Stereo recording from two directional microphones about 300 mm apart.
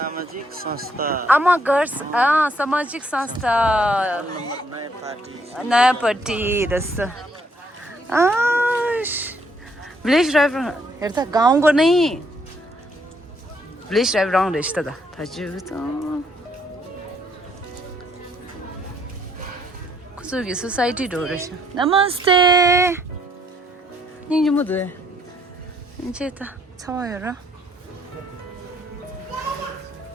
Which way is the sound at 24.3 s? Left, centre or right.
Centre.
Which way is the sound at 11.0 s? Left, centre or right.
Centre.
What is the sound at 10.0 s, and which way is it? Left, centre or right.
Speech, centre.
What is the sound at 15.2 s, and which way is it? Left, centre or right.
Speech, centre.